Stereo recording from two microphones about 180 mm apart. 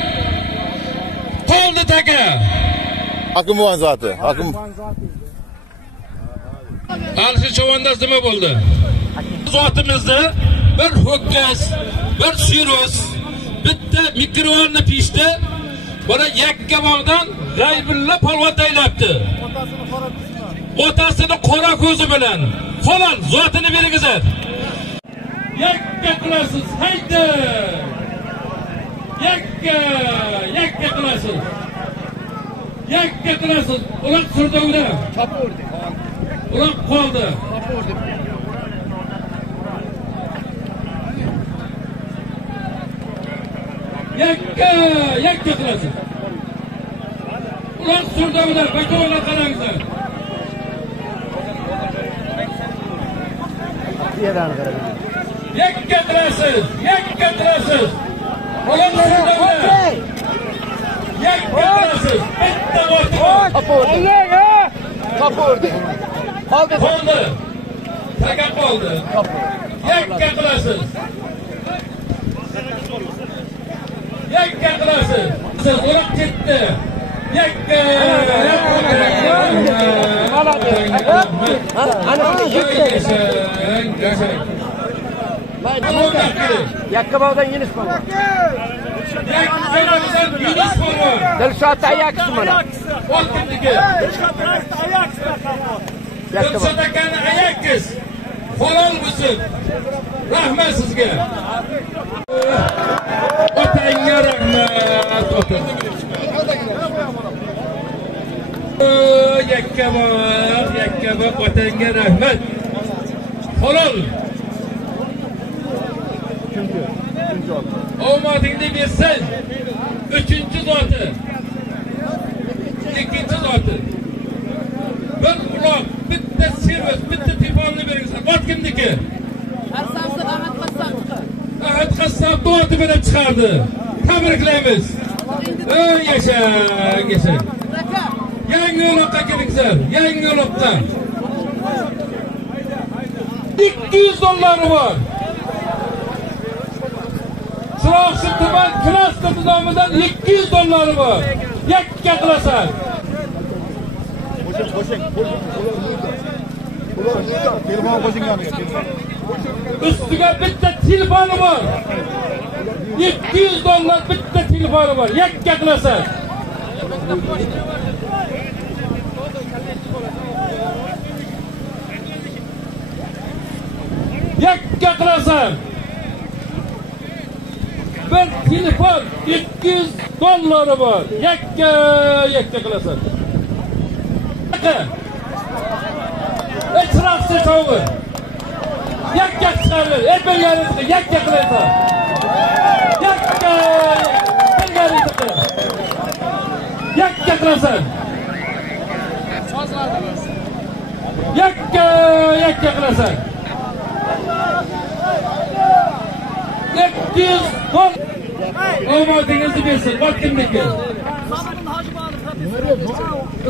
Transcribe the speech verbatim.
Hold it again. Hakim Van zati. Hakim. Alshi chavandasi nima bo'ldi? Zotimizda bir ho'kkiz, bir sirus, bitta mikrovalni pishdi. Bana Yakkabog'dan G'aybulla polvon taylabdi. Otasini qora ko'zi bilan falon zotini bergizar. Yakka qilasiz, haydi. Yakka, yakka qilasiz. Yakka qilasiz. Ular surdovda. Chopurdi. Ular qoldi. Chopurdi. Yakka, yakka qilasiz. Ular surdovda, bakovlar qarangizlar. Yakka qilasiz, yakka qilasiz. Ular surdovda. Yakka qilasiz. Bitta vaqt. Alloh! Chopurdi. Qoldi. Qoldi. Taka qoldi. Yakka qilasiz. Yakka qilasiz. Siz urib ketdi. Yakka. Ana Yakkabog'dan Yunus polvon. Yakkabog'dan Yunus polvon. Dilshod Ayaks mana. O'tdiki. Dilshod Ayaks taqamon. Dilshod akani Ayaks. Halol bo'lsin. Rahmat sizga. Otangga rahmat. Yakkabog', Yakkabog' otangga rahmat. Halol. Omadingni bersan, uchinchi zoti. Ikkinchi zoti. Bir uloq, bitta servis, bitta telefonni beringizlar. Ot kimniki? Qassabsi Ahmad Qassabniki. Ahmad Qassab oti berib chiqardi. Tabriklaymiz. Ey yashang, yashang. Yangi uloqqa kelingizlar, yangi uloqqa. ikki yuz dollari bor. Chiroqchi tuman klaster nizomidan ikki yuz dollari bor. Yakka qilasan. Qo'shing, qo'shing. Ular ular telefon qo'shinglarga telefon. Ustiga bitta telefoni bor. ikki yuz dollar bitta telefoni bor. Yakka qilasan. Yakka qilasan. Bir telefon ikki yuz dollari bor. Yakka, yakka qilasan. Yakka. Etrafsi to'g'ri. Yakka chiqarib, bir yarimga yakka qilasan. Yakka, bir yarimga. Yakka qilasan. Yakka, yakka qilasan. ikki yuz dolar. Omadingizni bersin. Vaqtingizni.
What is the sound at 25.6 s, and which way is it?
Speech, 45° left (ahead or behind).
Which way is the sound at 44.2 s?
55° left (ahead or behind).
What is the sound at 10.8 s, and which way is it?
A man's voice, 40° left (ahead or behind).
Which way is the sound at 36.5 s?
55° left (ahead or behind).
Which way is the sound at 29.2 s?
45° left (ahead or behind).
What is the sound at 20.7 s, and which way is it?
A man's voice, 35° left (ahead or behind).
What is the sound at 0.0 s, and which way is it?
Music, 60° left (ahead or behind).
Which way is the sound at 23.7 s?
35° left (ahead or behind).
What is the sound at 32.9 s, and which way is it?
A man's voice, 50° left (ahead or behind).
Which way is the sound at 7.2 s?
65° left (ahead or behind).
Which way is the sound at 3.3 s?
35° right (ahead or behind).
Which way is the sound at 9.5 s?
40° left (ahead or behind).